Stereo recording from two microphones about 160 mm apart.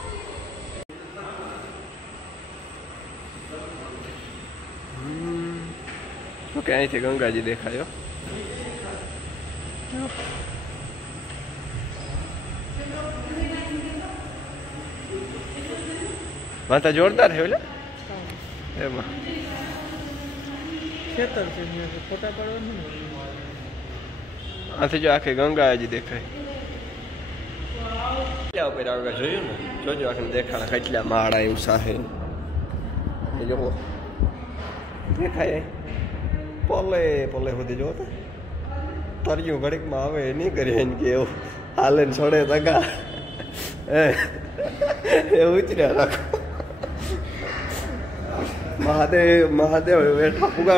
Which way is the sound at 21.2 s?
55° left (ahead or behind).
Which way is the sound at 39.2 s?
10° left (ahead or behind).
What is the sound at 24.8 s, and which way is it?
Speech, 5° right (ahead or behind).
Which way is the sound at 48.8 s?
10° left (ahead or behind).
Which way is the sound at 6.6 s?
10° left (ahead or behind).